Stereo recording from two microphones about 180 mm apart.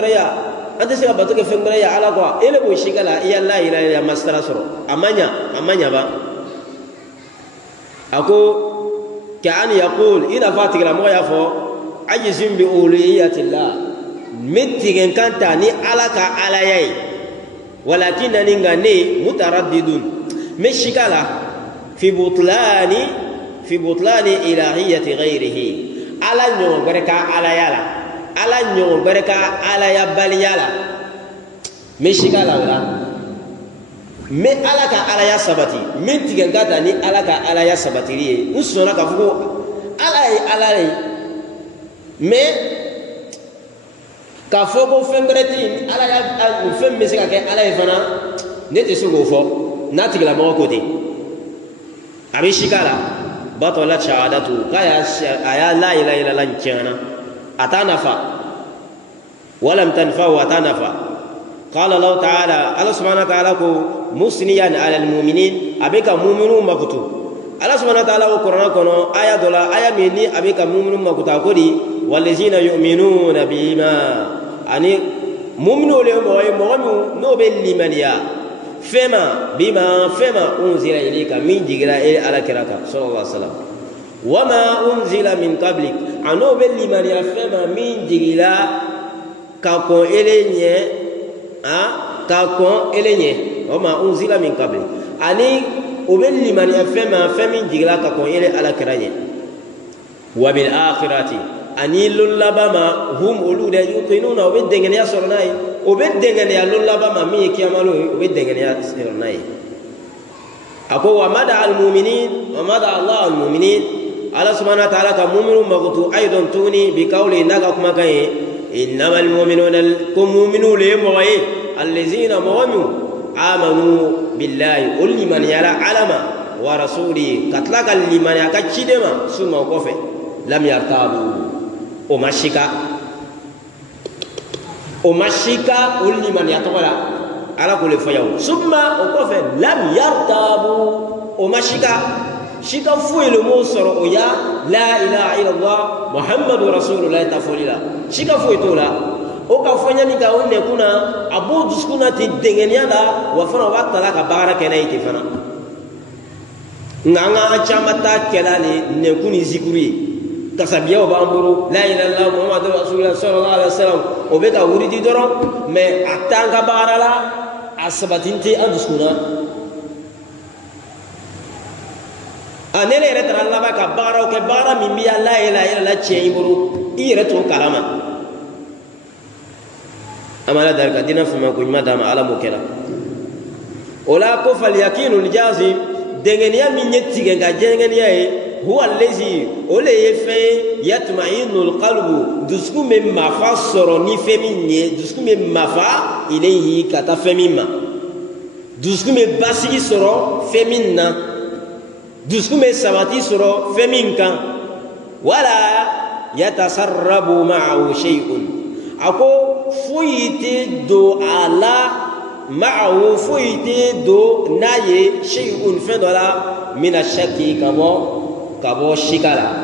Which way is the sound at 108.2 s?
45° right (ahead or behind).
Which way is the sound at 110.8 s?
45° right (ahead or behind).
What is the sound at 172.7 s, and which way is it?
A man's voice, 45° right (ahead or behind).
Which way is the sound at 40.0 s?
45° right (ahead or behind).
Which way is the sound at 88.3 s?
50° right (ahead or behind).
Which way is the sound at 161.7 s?
40° right (ahead or behind).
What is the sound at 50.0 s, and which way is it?
A man's voice, 50° right (ahead or behind).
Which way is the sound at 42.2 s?
45° right (ahead or behind).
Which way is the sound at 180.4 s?
45° right (ahead or behind).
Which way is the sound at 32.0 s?
50° right (ahead or behind).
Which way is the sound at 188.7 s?
40° right (ahead or behind).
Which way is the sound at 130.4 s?
45° right (ahead or behind).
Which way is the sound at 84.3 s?
40° right (ahead or behind).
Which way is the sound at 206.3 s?
40° right (ahead or behind).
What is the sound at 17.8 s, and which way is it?
A man's voice, 45° right (ahead or behind).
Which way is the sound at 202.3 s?
40° right (ahead or behind).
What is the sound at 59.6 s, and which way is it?
A man's voice, 45° right (ahead or behind).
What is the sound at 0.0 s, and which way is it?
A man's voice, 45° right (ahead or behind).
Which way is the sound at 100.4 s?
45° right (ahead or behind).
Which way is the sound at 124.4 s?
45° right (ahead or behind).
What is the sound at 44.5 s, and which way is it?
A man's voice, 45° right (ahead or behind).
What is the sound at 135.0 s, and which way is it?
A man's voice, 45° right (ahead or behind).